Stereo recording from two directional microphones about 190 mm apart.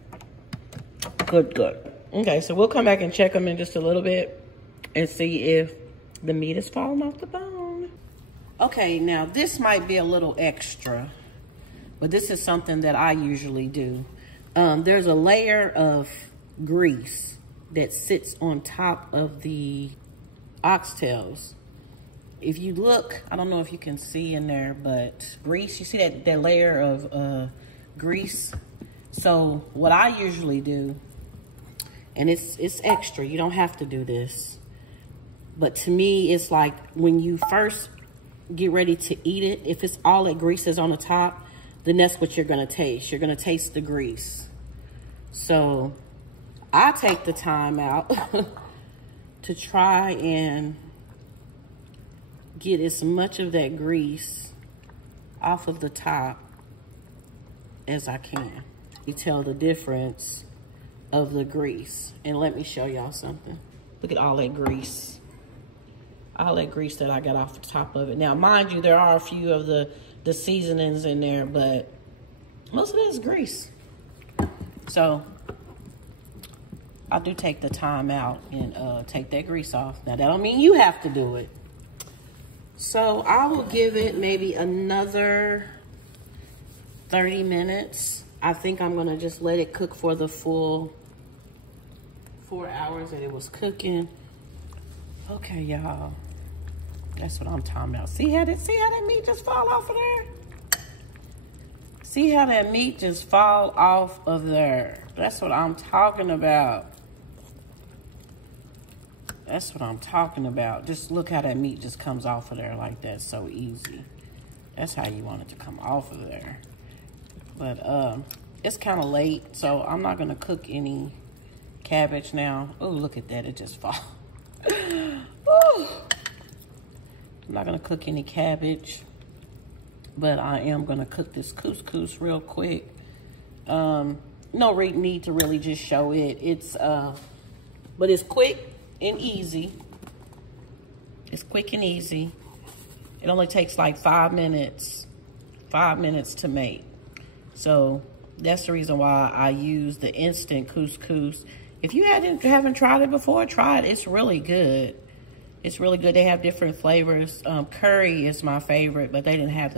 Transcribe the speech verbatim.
Good, good. Okay, so we'll come back and check them in just a little bit and see if the meat is falling off the bone. Okay, now this might be a little extra, but this is something that I usually do. Um, there's a layer of grease that sits on top of the oxtails. If you look, I don't know if you can see in there, but grease, you see that, that layer of uh, grease? So what I usually do, and it's, it's extra, you don't have to do this, but to me, it's like when you first get ready to eat it, if it's all that grease is on the top, then that's what you're gonna taste. You're gonna taste the grease. So I take the time out to try and get as much of that grease off of the top as I can. You tell the difference of the grease. And let me show y'all something. Look at all that grease. All that grease that I got off the top of it. Now, mind you, there are a few of the, the seasonings in there, but most of that is grease. So I do take the time out and uh, take that grease off. Now, that don't mean you have to do it. So I will give it maybe another thirty minutes. I think I'm gonna just let it cook for the full four hours that it was cooking. Okay, y'all. That's what I'm talking about. See how that, see how that meat just fall off of there? See how that meat just fall off of there? That's what I'm talking about. That's what I'm talking about. Just look how that meat just comes off of there like that, so easy. That's how you want it to come off of there. But uh, it's kind of late, so I'm not gonna cook any cabbage now. Oh, look at that, it just fall. I'm not gonna cook any cabbage, but I am gonna cook this couscous real quick. Um, no need to really just show it. It's, uh, but it's quick and easy. It's quick and easy. It only takes like five minutes, five minutes to make. So that's the reason why I use the instant couscous. If you hadn't, haven't tried it before, try it. It's really good. It's really good. They have different flavors. Um, curry is my favorite, but they didn't have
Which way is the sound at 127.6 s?
35° right (ahead or behind).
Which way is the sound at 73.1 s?
Centre (ahead or behind).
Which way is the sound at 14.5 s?
45° right (ahead or behind).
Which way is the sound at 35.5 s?
40° right (ahead or behind).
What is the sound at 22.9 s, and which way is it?
A woman's voice, 45° right (ahead or behind).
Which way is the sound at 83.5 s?
50° right (ahead or behind).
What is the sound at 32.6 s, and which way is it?
Speech, 45° right (ahead or behind).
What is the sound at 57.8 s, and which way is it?
A woman's voice, 45° right (ahead or behind).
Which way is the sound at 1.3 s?
5° left (ahead or behind).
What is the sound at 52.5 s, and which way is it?
A woman's voice, 45° right (ahead or behind).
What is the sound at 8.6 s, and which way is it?
A woman's voice, 50° right (ahead or behind).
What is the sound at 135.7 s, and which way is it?
Speech, 40° right (ahead or behind).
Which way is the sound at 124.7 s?
40° right (ahead or behind).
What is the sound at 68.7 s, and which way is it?
A man's voice, 35° right (ahead or behind).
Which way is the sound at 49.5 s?
45° right (ahead or behind).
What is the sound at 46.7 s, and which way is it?
A woman's voice, 45° right (ahead or behind).